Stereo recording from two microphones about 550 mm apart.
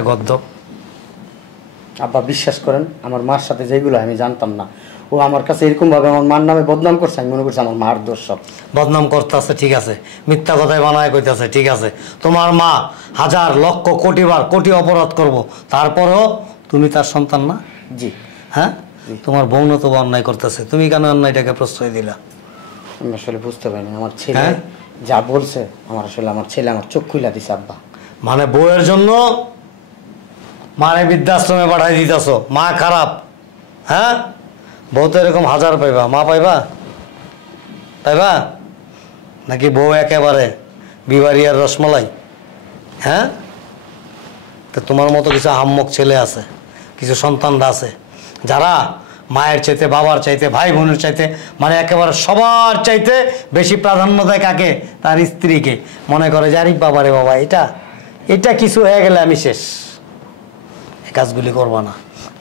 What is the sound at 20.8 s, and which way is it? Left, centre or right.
Speech, left.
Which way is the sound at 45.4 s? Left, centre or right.
Left.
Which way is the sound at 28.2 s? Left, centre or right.
Left.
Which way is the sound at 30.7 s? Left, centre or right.
Left.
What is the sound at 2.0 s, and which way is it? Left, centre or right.
A man's voice, centre.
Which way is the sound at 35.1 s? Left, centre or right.
Left.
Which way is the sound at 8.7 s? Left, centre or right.
Left.